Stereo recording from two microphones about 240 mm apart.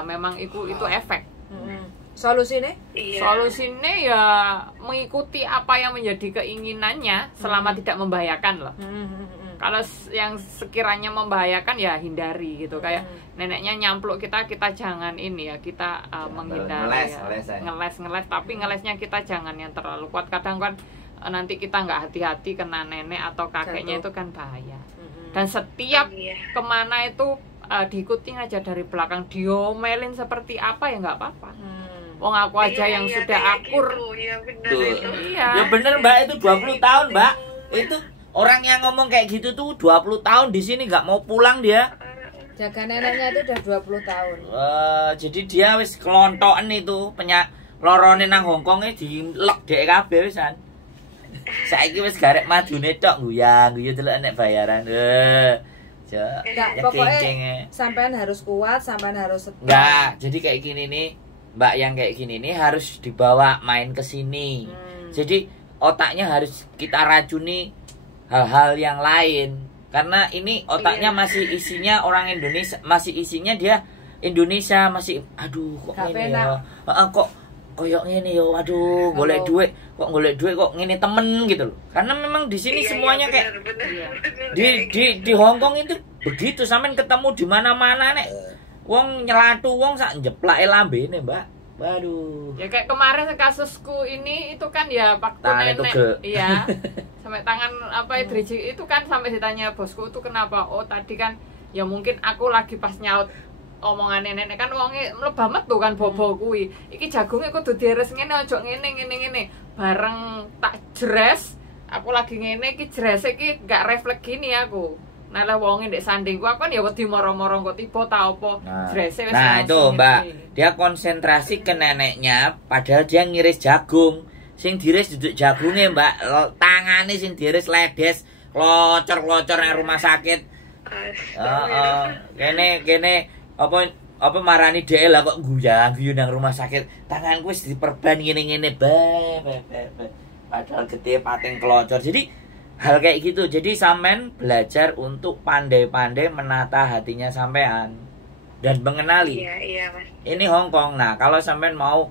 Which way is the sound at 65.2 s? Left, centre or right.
Centre.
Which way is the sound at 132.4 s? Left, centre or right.
Centre.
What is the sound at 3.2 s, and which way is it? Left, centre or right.
A woman's voice, centre.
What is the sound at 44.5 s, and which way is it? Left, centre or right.
Speech, centre.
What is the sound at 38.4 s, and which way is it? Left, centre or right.
A woman's voice, centre.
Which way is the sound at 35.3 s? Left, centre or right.
Centre.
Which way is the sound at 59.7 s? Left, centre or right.
Centre.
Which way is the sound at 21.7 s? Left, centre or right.
Centre.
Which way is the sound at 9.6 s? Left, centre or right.
Centre.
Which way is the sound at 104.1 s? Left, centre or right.
Centre.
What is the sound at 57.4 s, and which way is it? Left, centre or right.
Speech, centre.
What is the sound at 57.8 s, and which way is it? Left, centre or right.
A woman's voice, centre.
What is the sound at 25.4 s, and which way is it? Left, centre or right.
A woman's voice, centre.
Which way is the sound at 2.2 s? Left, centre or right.
Centre.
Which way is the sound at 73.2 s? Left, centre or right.
Centre.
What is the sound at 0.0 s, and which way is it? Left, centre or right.
A woman's voice, centre.